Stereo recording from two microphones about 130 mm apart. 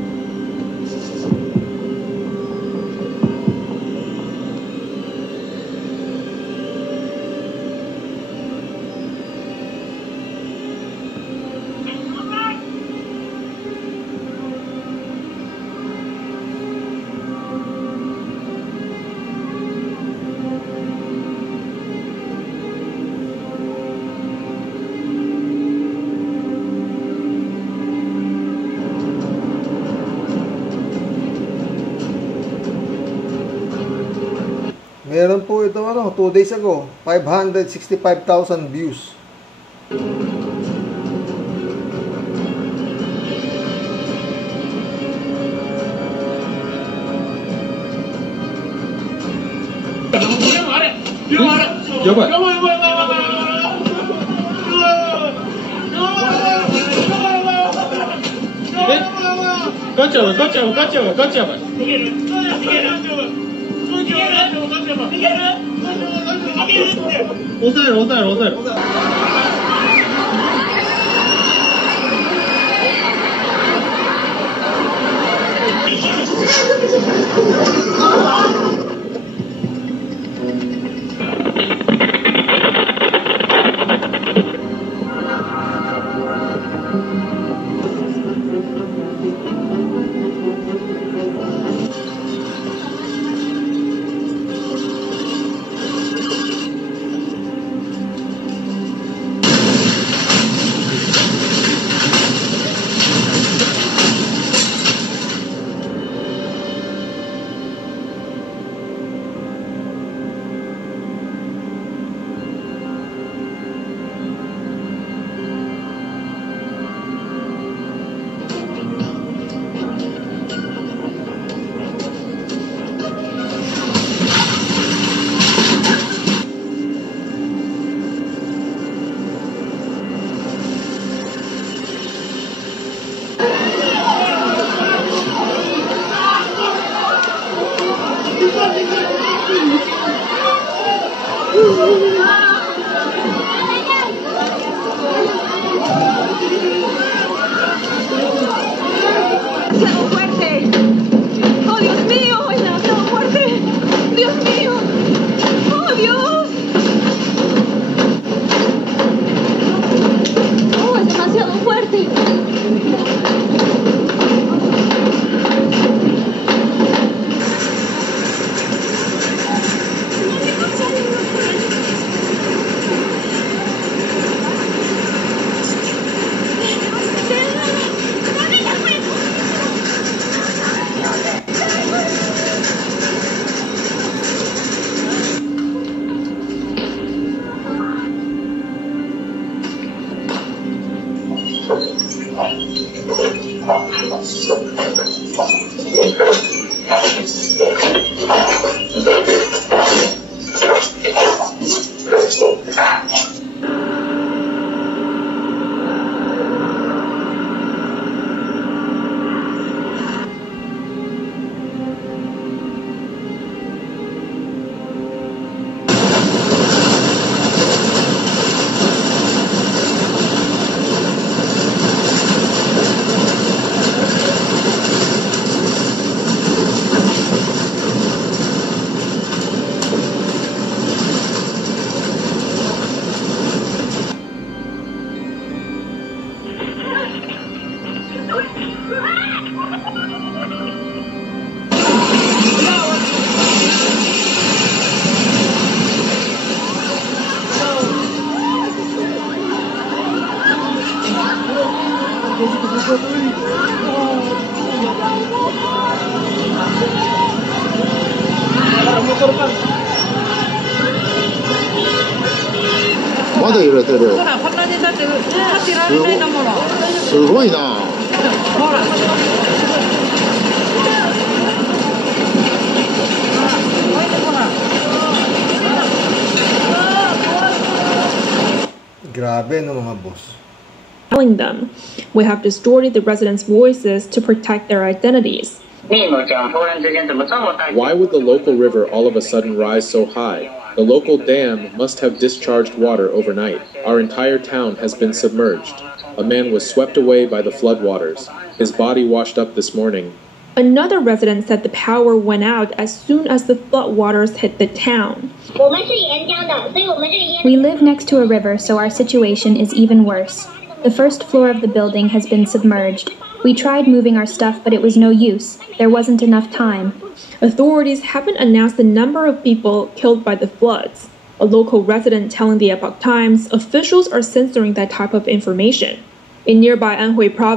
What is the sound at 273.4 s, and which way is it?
Vehicle, 35° right (ahead or behind).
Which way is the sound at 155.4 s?
35° right (ahead or behind).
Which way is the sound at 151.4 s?
35° right (ahead or behind).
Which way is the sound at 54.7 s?
35° right (ahead or behind).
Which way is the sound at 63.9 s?
30° right (ahead or behind).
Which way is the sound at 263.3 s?
35° right (ahead or behind).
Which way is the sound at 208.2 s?
30° right (ahead or behind).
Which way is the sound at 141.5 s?
30° right (ahead or behind).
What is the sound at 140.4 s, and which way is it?
Music, 30° right (ahead or behind).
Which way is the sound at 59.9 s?
35° right (ahead or behind).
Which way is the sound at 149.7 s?
35° right (ahead or behind).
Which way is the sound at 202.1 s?
35° right (ahead or behind).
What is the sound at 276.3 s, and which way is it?
Vehicle, 35° right (ahead or behind).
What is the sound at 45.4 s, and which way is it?
Music, 35° right (ahead or behind).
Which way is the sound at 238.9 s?
30° right (ahead or behind).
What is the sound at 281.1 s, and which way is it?
Speech, 35° right (ahead or behind).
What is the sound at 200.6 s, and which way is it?
Dishes, 35° right (ahead or behind).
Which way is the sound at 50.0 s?
30° right (ahead or behind).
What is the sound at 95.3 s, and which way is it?
Music, 35° right (ahead or behind).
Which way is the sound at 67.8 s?
30° right (ahead or behind).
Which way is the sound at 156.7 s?
35° right (ahead or behind).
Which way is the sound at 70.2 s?
35° right (ahead or behind).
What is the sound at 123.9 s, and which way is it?
Music, 35° right (ahead or behind).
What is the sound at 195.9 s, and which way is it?
Music, 30° right (ahead or behind).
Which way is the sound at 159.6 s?
35° right (ahead or behind).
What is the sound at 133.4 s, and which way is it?
Chatter, 30° right (ahead or behind).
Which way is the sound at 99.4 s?
30° right (ahead or behind).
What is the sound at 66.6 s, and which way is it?
Speech, 30° right (ahead or behind).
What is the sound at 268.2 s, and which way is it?
Vehicle, 30° right (ahead or behind).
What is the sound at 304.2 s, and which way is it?
Speech, 35° right (ahead or behind).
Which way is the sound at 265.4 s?
35° right (ahead or behind).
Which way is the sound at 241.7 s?
30° right (ahead or behind).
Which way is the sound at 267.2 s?
30° right (ahead or behind).